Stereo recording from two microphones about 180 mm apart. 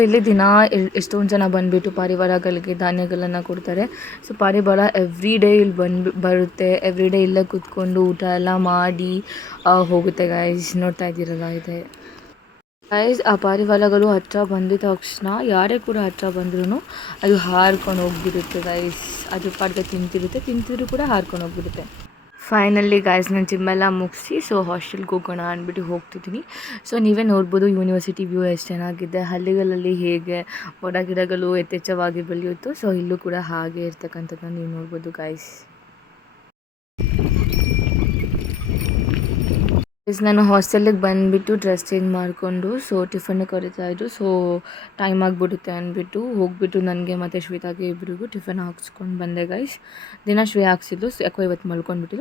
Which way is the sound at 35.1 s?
15° left (ahead or behind).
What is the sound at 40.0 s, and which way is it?
Speech, 20° left (ahead or behind).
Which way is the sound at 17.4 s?
25° left (ahead or behind).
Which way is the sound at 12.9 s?
20° left (ahead or behind).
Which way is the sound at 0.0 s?
15° left (ahead or behind).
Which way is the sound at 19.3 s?
25° left (ahead or behind).